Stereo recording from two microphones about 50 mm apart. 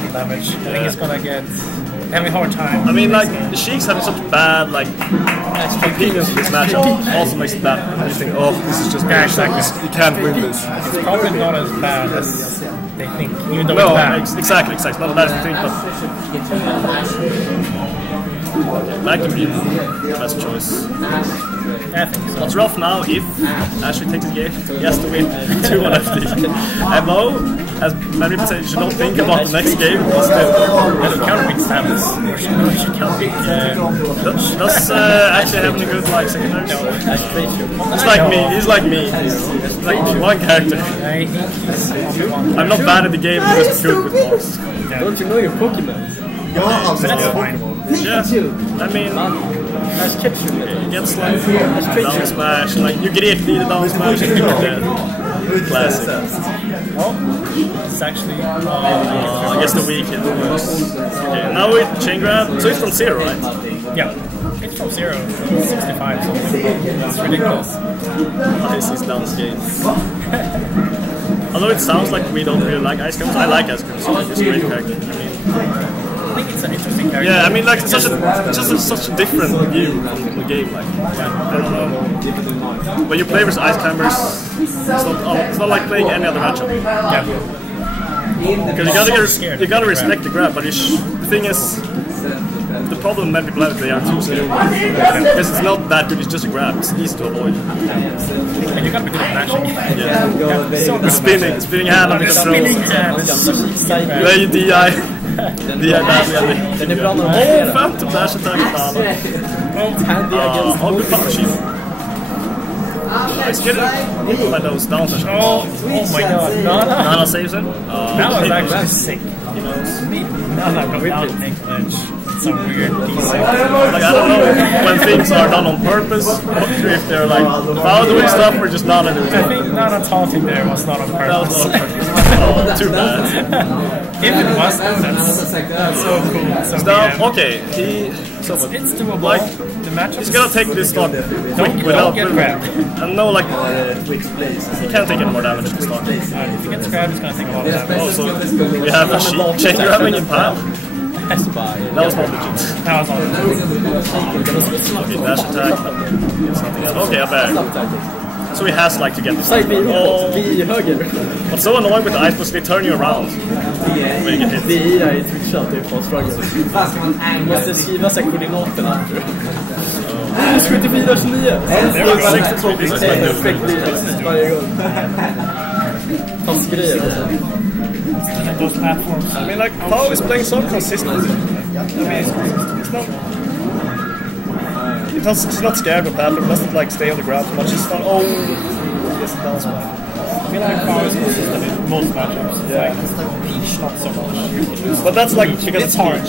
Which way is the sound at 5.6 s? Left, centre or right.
Left.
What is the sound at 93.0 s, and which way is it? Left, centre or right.
Speech, centre.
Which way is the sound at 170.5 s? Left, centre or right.
Left.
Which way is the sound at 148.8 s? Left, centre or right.
Centre.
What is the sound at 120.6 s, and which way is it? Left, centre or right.
Speech, right.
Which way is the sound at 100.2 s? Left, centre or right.
Right.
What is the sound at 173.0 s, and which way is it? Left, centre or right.
Speech, centre.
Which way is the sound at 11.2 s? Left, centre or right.
Right.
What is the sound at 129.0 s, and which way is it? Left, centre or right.
Speech, right.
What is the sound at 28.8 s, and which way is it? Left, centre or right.
Speech, centre.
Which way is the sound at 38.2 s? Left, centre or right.
Centre.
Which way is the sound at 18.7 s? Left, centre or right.
Centre.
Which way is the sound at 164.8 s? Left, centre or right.
Left.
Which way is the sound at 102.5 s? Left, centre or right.
Right.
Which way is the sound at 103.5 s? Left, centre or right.
Left.